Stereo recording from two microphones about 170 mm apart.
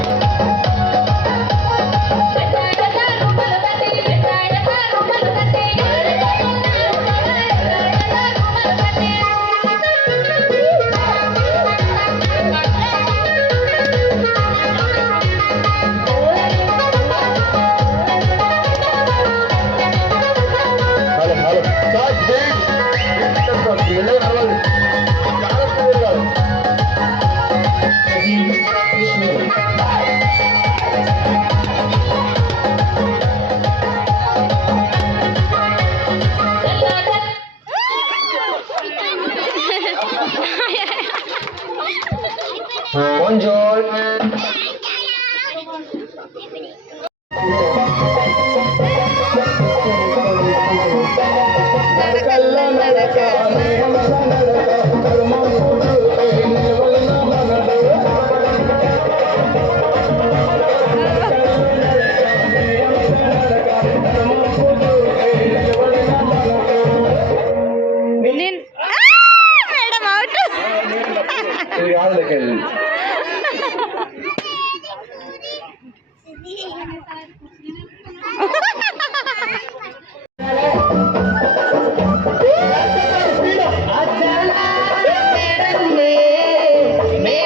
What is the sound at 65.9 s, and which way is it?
Music, 55° right (ahead or behind).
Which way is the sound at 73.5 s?
5° right (ahead or behind).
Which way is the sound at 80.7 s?
45° right (ahead or behind).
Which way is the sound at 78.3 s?
Centre (ahead or behind).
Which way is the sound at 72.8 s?
Centre (ahead or behind).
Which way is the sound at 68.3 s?
Centre (ahead or behind).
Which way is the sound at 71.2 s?
Centre (ahead or behind).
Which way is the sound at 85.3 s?
5° left (ahead or behind).